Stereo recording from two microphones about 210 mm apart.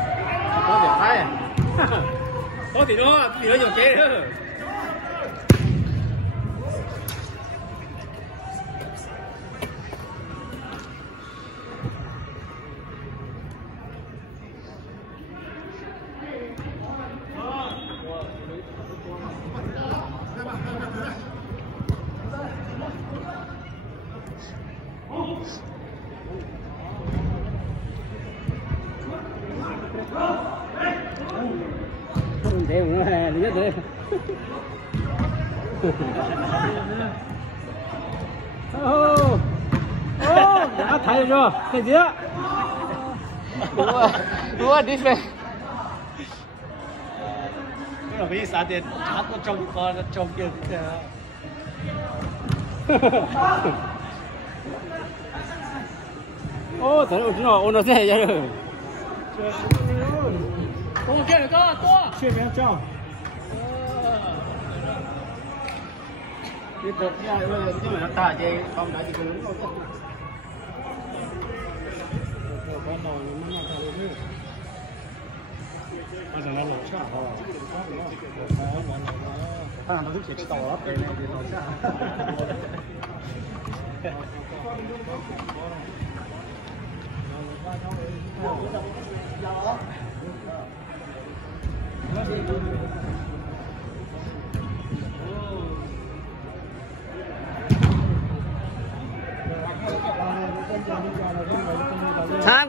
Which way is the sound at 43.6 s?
10° right (ahead or behind).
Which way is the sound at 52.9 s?
35° left (ahead or behind).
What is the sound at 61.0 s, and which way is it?
Speech, 45° left (ahead or behind).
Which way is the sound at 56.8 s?
30° left (ahead or behind).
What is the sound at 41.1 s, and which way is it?
A man's voice, 30° left (ahead or behind).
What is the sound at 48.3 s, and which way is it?
A man's voice, centre (ahead or behind).